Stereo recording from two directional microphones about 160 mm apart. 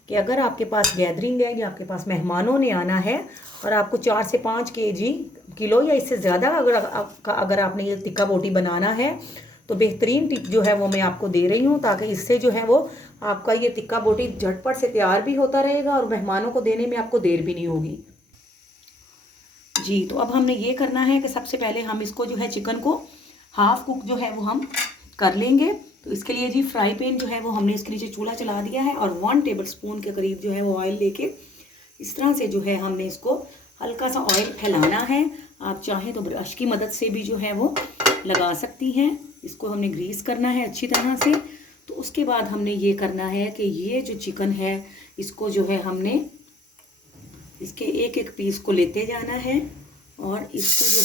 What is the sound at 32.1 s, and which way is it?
Speech, 55° left (ahead or behind).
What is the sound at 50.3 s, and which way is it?
Speech, 55° left (ahead or behind).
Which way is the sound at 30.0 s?
50° left (ahead or behind).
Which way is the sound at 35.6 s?
50° left (ahead or behind).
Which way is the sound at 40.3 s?
50° left (ahead or behind).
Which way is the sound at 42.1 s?
50° left (ahead or behind).